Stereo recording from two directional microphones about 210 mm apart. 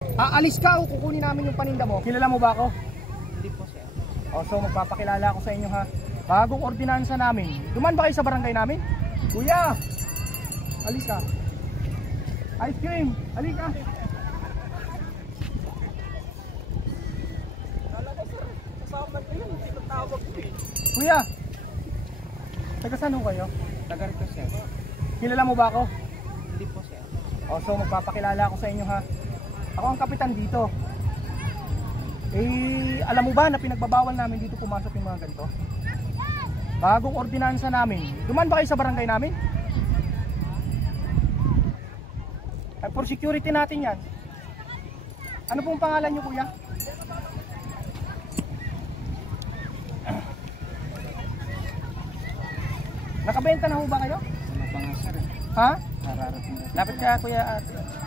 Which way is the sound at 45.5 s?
5° left (ahead or behind).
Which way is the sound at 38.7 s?
15° left (ahead or behind).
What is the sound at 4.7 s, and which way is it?
Speech, 10° left (ahead or behind).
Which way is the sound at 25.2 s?
15° left (ahead or behind).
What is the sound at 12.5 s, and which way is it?
Speech, 5° left (ahead or behind).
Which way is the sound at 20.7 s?
20° left (ahead or behind).